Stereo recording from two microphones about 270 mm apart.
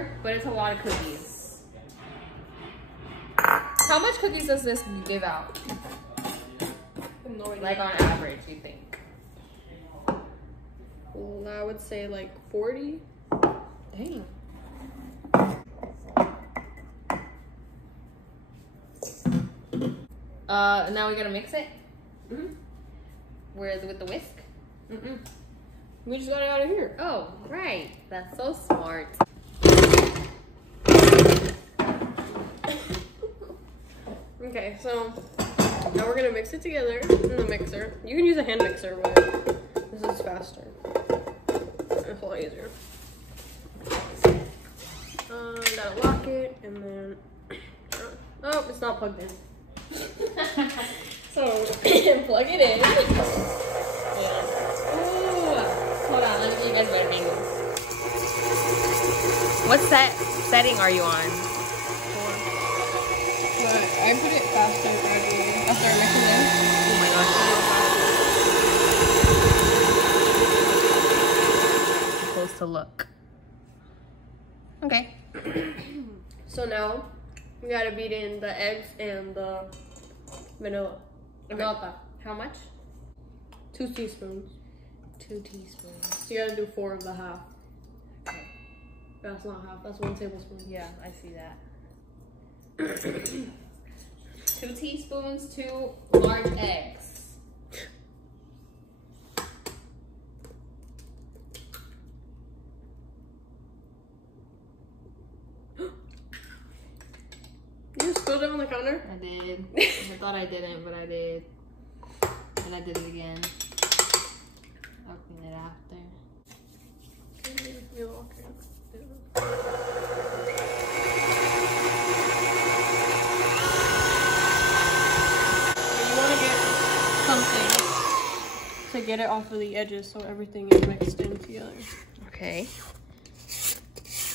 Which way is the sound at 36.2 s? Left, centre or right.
Centre.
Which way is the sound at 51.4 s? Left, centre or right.
Right.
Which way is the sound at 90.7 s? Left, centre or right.
Centre.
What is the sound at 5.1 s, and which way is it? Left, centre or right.
Dishes, centre.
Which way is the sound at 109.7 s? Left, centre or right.
Centre.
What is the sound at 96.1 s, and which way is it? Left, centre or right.
Speech, centre.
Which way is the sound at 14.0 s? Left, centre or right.
Right.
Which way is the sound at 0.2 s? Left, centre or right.
Centre.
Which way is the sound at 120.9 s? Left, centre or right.
Centre.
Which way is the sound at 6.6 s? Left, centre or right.
Centre.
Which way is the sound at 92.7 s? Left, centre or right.
Centre.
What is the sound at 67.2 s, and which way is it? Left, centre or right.
Vacuum cleaner, centre.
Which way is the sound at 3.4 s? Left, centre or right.
Centre.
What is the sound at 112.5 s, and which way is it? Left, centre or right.
Mechanisms, centre.